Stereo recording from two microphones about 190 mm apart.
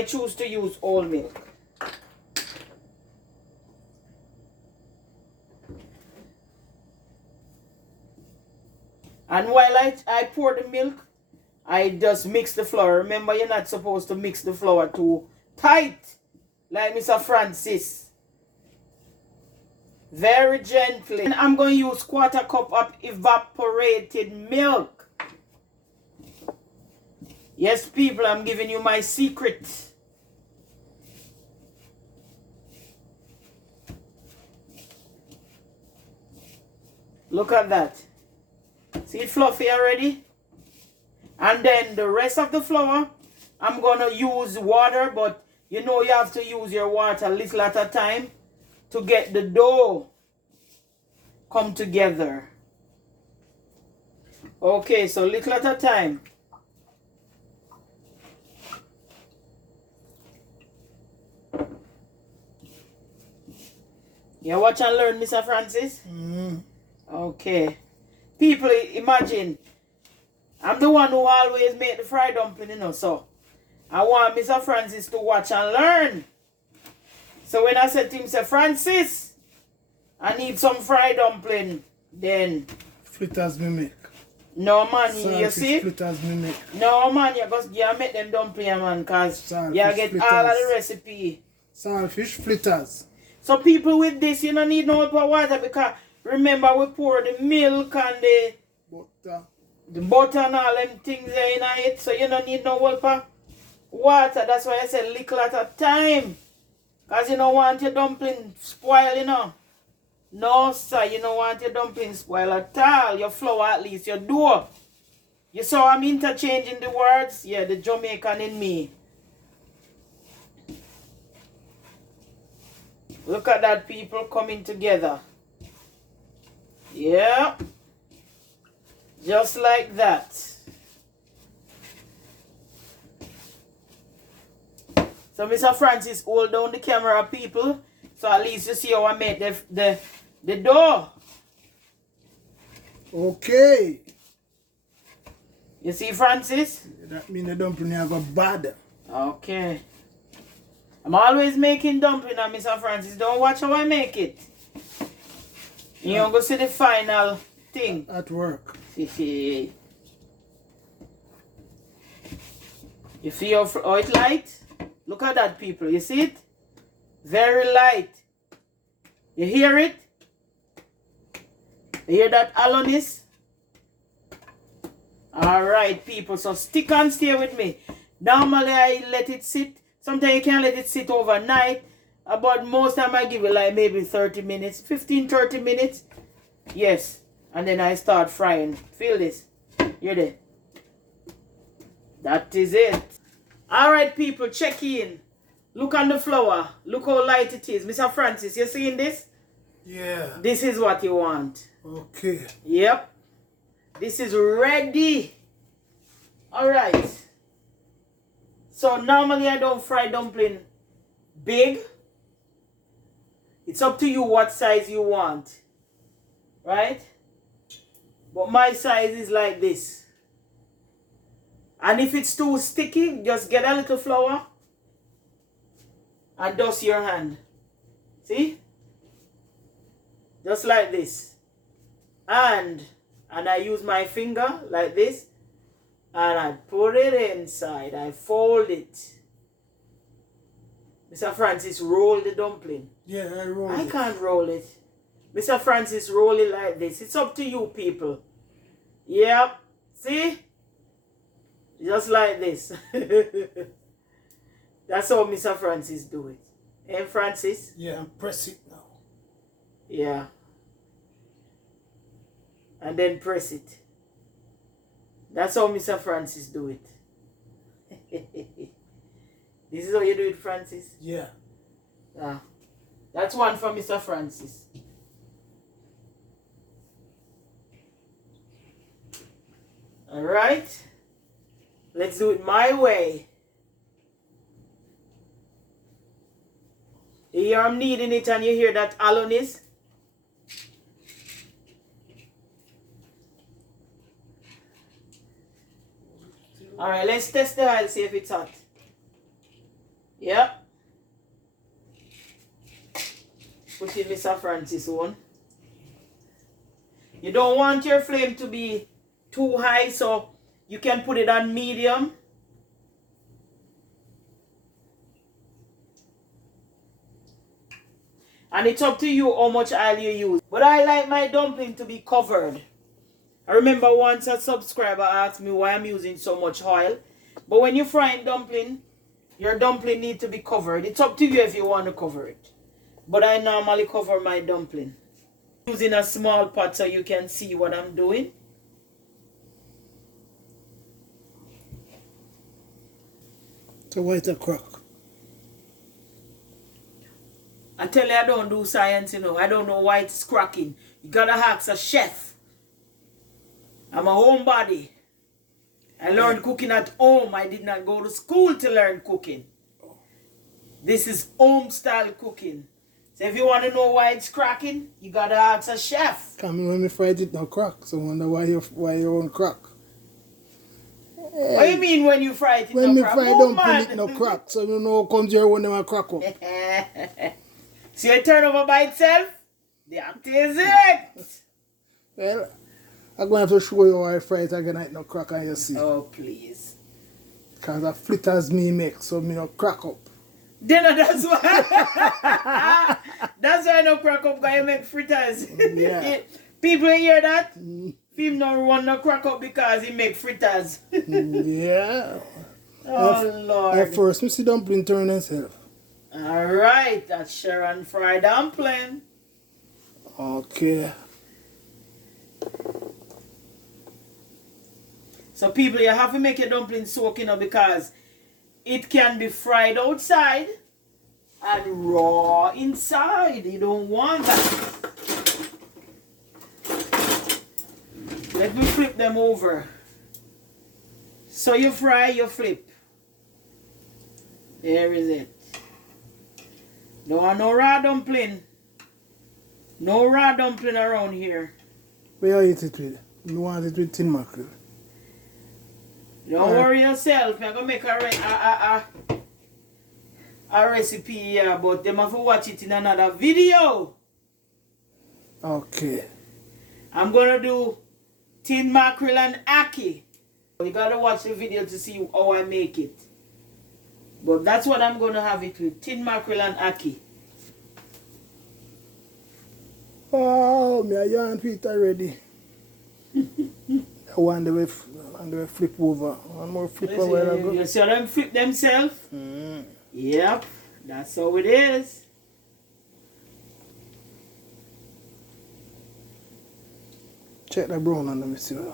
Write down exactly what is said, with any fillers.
I choose to use all milk. And while I, I pour the milk, I just mix the flour. Remember, you're not supposed to mix the flour too tight, like Mister Francis. Very gently. And I'm going to use quarter cup of evaporated milk. Yes, people, I'm giving you my secret. Look at that. See it fluffy already? And then the rest of the flour, I'm going to use water, but you know you have to use your water a little at a time to get the dough come together. Okay, so little at a time. You watch and learn, Mister Francis? Mm-hmm. Okay. People, imagine, I'm the one who always make the fried dumpling, you know, so I want Mister Francis to watch and learn. So when I said to him, say, Francis, I need some fried dumpling, then... Flit as me make. No, man, you, you see? Flit as me make. No, man, you, you make them dumpling, man, because you get flitters. All of the recipe. Saltfish fritters. So people with this, you don't need no water because remember we pour the milk and the butter, the butter and all them things there in it. So you don't need no water. That's why I said little at a time. Because you don't want your dumpling spoil, you know. No, sir, you don't want your dumpling spoil at all. Your flour at least, your dough. You saw I'm interchanging the words? Yeah, the Jamaican in me. Look at that, people coming together. Yeah. Just like that. So Mister Francis, hold down the camera, people. So at least you see how I make the, the, the dough. Okay. You see, Francis? That means the dumpling have a bad. Okay. I'm always making dumpling, and Mister Francis, don't watch how I make it. You don't go see the final thing. At work. You see how, how it light? Look at that, people. You see it? Very light. You hear it? You hear that allonis? Alright, people. So stick and stay with me. Normally, I let it sit. Sometimes you can let it sit overnight. But most time I give it like maybe thirty minutes. fifteen, thirty minutes. Yes. And then I start frying. Feel this. Hear that? That is it. Alright, people. Check in. Look on the flour. Look how light it is. Mister Francis, you seeing this? Yeah. This is what you want. Okay. Yep. This is ready. Alright. So normally I don't fry dumpling big. It's up to you what size you want. Right? But my size is like this. And if it's too sticky, just get a little flour and dust your hand. See? Just like this. And and I use my finger like this. And I put it inside. I fold it. Mister Francis, roll the dumpling. Yeah, I roll I it. I can't roll it. Mister Francis, roll it like this. It's up to you, people. Yep. See? Just like this. That's how Mister Francis do it. Eh, Francis? Yeah, and press it now. Yeah. And then press it. That's how Mister Francis do it. This is how you do it, Francis? Yeah. Ah. That's one for Mister Francis. Alright. Let's do it my way. Here I'm kneading it and you hear that alone is? Alright, let's test the oil, see if it's hot. Yep. Put in Mister Francis one. You don't want your flame to be too high, so you can put it on medium. And it's up to you how much oil you use. But I like my dumpling to be covered. I remember once a subscriber asked me why I'm using so much oil. But when you're frying dumpling, your dumpling needs to be covered. It's up to you if you want to cover it. But I normally cover my dumpling. Using a small pot so you can see what I'm doing. So why is the crack? I tell you, I don't do science, you know. I don't know why it's cracking. You gotta ask a chef. I'm a homebody. I learned yeah. cooking at home. I did not go to school to learn cooking. This is home style cooking. So if you want to know why it's cracking, you gotta ask a chef. Come when me fried it now crack. So I wonder why you why you won't crack. Hey. What do you mean when you fry it? When me fry don't put it no crack. So you know how comes here when them a crack up. See it turn over by itself? That is it. Well, I'm going to have to show you how I fry it again. I no crack and you see. Oh, please. Because the fritters me make, so me no crack up. Then that's why. That's why I no crack up, because you make fritters. Yeah. People hear that? Mm. Him no want no crack up because he make fritters. Yeah. Oh, at, Lord. At first, me see dumpling turn himself. Alright, that's Sharon fried dumpling. Okay. So people, you have to make your dumpling soak, you know, because it can be fried outside and raw inside. You don't want that. Let me flip them over. So you fry, you flip. There is it. Don't want no raw dumpling. No raw dumpling around here. Where you eat it with? You want it with tin mackerel? Don't right. worry yourself. I'm going to make a, re a, a, a, a recipe here, but them have to watch it in another video. Okay. I'm going to do tin mackerel and ackee. You got to watch the video to see how I make it. But that's what I'm going to have it with. Tin mackerel and ackee. Oh, me I yarn feet already. I wonder if and they flip over. One more flip over where I go. You see them flip themselves? Mm. Yep. That's how it is. Check the brown on them, see.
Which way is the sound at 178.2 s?
15° right (ahead or behind).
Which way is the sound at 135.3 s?
15° right (ahead or behind).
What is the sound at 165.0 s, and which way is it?
A man's voice, 15° right (ahead or behind).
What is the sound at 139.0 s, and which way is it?
Speech, 10° right (ahead or behind).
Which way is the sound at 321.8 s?
25° left (ahead or behind).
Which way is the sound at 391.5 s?
20° right (ahead or behind).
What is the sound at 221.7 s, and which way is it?
A woman's voice, 10° left (ahead or behind).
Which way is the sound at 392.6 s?
65° left (ahead or behind).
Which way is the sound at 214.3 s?
10° left (ahead or behind).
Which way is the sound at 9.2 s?
20° right (ahead or behind).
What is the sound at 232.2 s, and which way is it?
A woman's voice, 10° left (ahead or behind).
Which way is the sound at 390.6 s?
60° left (ahead or behind).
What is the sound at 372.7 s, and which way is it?
Speech, 25° right (ahead or behind).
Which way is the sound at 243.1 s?
20° left (ahead or behind).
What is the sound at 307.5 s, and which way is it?
Speech, centre (ahead or behind).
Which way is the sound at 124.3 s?
10° right (ahead or behind).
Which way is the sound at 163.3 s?
10° right (ahead or behind).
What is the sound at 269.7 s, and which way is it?
Speech, 10° left (ahead or behind).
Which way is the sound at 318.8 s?
Centre (ahead or behind).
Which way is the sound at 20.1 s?
15° right (ahead or behind).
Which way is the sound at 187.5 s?
10° right (ahead or behind).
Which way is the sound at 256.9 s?
10° left (ahead or behind).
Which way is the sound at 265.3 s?
10° left (ahead or behind).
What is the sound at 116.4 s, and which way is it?
Speech, 10° left (ahead or behind).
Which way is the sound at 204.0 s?
5° left (ahead or behind).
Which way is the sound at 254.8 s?
10° left (ahead or behind).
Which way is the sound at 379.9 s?
55° left (ahead or behind).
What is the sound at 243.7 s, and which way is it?
Speech, 10° left (ahead or behind).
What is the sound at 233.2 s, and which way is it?
Speech, 10° left (ahead or behind).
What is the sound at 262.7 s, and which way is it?
Speech, 10° left (ahead or behind).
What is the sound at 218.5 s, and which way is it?
A woman's voice, 5° left (ahead or behind).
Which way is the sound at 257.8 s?
20° left (ahead or behind).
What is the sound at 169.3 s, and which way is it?
A man's voice, 10° right (ahead or behind).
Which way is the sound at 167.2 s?
15° right (ahead or behind).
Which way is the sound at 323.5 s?
35° left (ahead or behind).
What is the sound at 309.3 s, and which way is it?
Speech, 10° left (ahead or behind).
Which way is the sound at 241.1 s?
10° left (ahead or behind).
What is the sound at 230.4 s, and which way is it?
Speech, 10° left (ahead or behind).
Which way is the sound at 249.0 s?
10° left (ahead or behind).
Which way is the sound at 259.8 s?
10° left (ahead or behind).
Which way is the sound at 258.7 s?
20° left (ahead or behind).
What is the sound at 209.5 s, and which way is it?
A woman's voice, 10° left (ahead or behind).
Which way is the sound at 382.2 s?
30° right (ahead or behind).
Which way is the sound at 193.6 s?
10° left (ahead or behind).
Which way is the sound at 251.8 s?
10° left (ahead or behind).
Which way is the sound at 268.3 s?
10° left (ahead or behind).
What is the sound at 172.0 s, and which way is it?
A man's voice, 15° right (ahead or behind).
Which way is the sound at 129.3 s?
10° right (ahead or behind).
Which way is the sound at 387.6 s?
20° right (ahead or behind).